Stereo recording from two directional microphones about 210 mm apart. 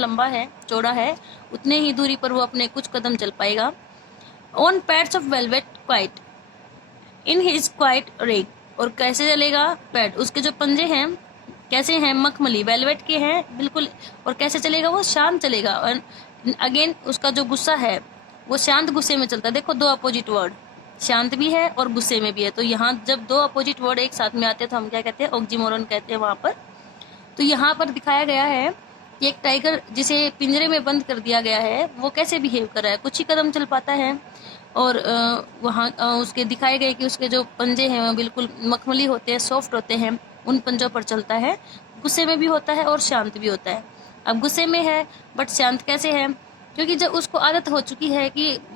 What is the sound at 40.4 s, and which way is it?
Speech, 20° left (ahead or behind).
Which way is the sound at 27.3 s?
20° left (ahead or behind).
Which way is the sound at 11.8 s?
25° left (ahead or behind).